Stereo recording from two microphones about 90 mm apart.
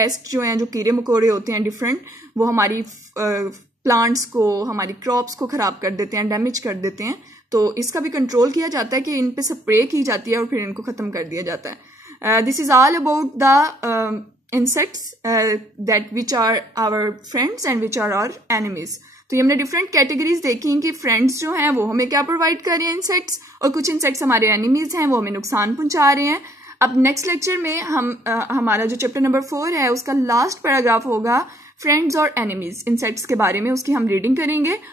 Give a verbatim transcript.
Paste जो हैं, जो कीड़े मकोड़े होते हैं डिफरेंट, वो हमारी प्लांट्स को, हमारी क्रॉप्स को ख़राब कर देते हैं, डैमेज कर देते हैं। तो इसका भी कंट्रोल किया जाता है कि इन पे स्प्रे की जाती है और फिर इनको ख़त्म कर दिया जाता है। This is all about the insects uh, that which are our friends and which are our enemies। तो ये हमने डिफरेंट कैटेगरीज देखी कि फ्रेंड्स जो हैं वो हमें क्या प्रोवाइड कर रहे हैं इंसेक्ट्स, और कुछ इंसेक्ट्स हमारे एनिमीज हैं, वो हमें नुकसान पहुंचा रहे हैं। अब नेक्स्ट लेक्चर में हम uh, हमारा जो चैप्टर नंबर फोर है उसका लास्ट पैराग्राफ होगा फ्रेंड्स और एनिमीज इंसेक्ट्स के बारे में, उसकी हम रीडिंग करेंगे।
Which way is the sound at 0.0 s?
40° right (ahead or behind).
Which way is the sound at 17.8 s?
30° right (ahead or behind).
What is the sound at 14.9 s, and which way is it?
A woman's voice, 45° right (ahead or behind).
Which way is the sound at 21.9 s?
40° right (ahead or behind).